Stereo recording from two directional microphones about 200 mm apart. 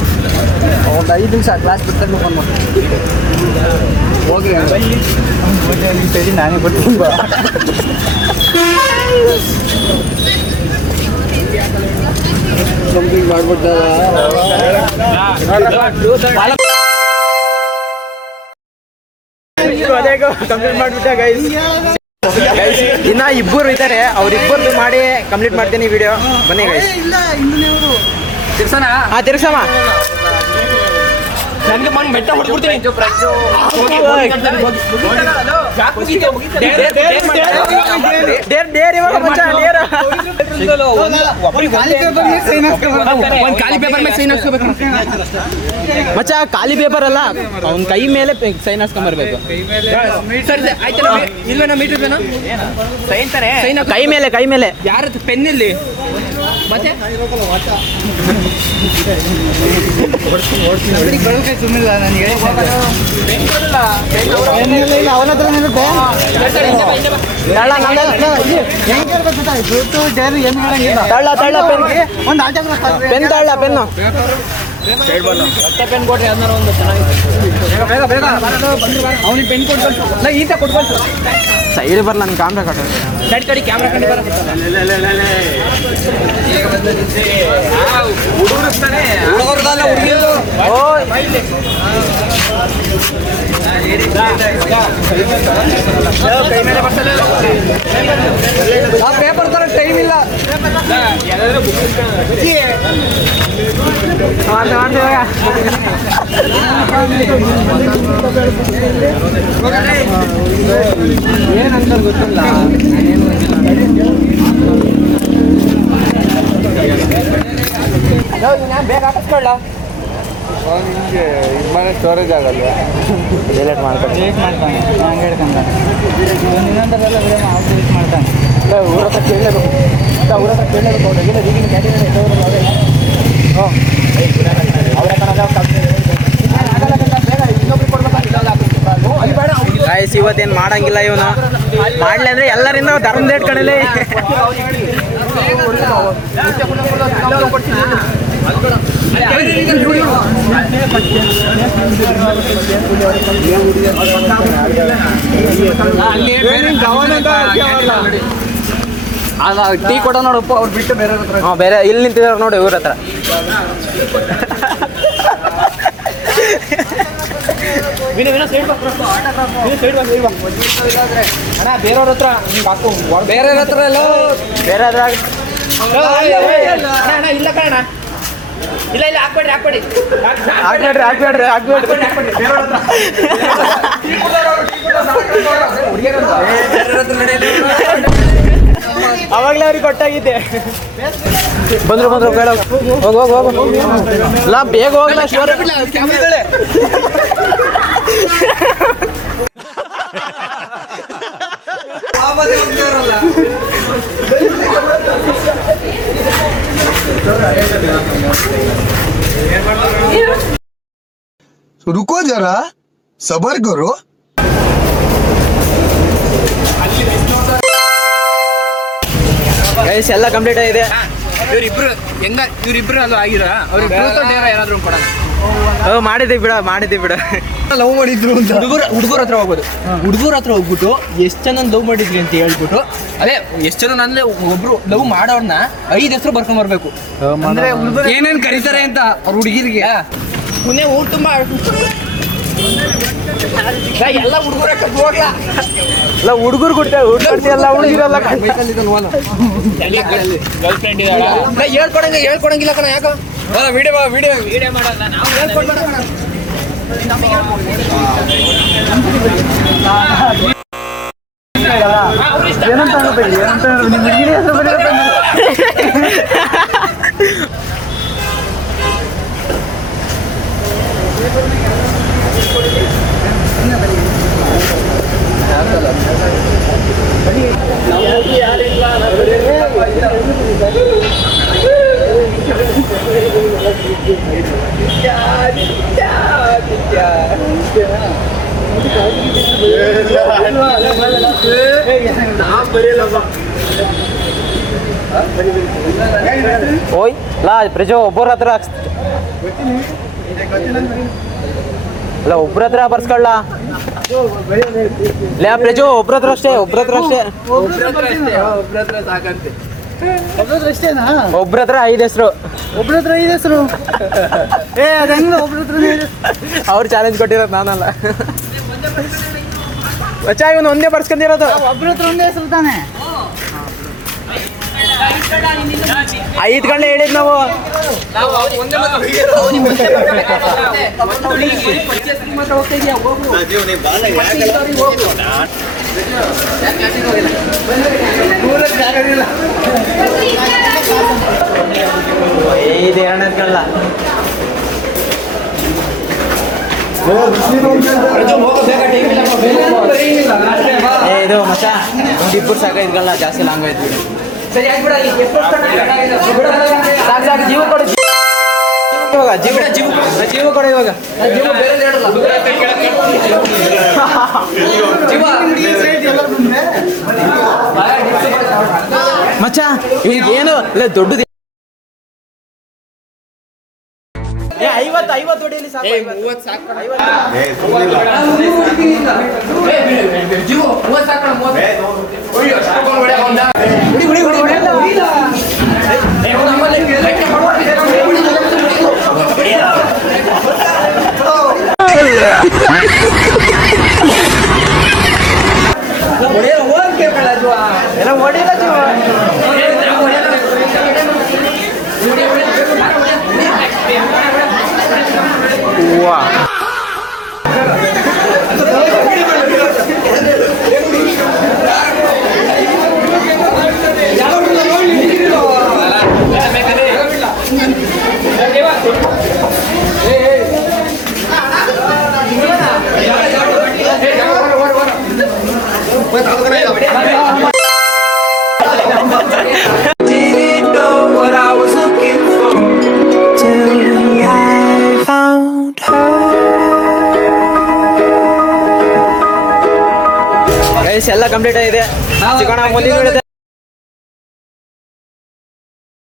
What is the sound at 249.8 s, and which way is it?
Speech, 30° left (ahead or behind).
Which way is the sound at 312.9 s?
10° right (ahead or behind).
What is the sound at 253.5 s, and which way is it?
Speech, 50° left (ahead or behind).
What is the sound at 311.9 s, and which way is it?
A woman's voice, 20° left (ahead or behind).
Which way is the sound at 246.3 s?
15° left (ahead or behind).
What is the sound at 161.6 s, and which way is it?
Speech, 5° left (ahead or behind).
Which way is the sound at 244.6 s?
35° left (ahead or behind).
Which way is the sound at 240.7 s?
45° left (ahead or behind).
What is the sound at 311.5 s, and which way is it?
Speech, 5° left (ahead or behind).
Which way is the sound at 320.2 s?
10° left (ahead or behind).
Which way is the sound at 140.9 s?
5° left (ahead or behind).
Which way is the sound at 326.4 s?
10° left (ahead or behind).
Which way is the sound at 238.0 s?
60° left (ahead or behind).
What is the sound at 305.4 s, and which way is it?
Speech, centre (ahead or behind).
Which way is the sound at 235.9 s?
50° left (ahead or behind).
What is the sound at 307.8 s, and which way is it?
A woman's voice, 30° left (ahead or behind).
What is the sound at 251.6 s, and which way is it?
A man's voice, 50° left (ahead or behind).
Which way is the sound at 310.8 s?
30° left (ahead or behind).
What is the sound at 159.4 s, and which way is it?
Speech, 25° right (ahead or behind).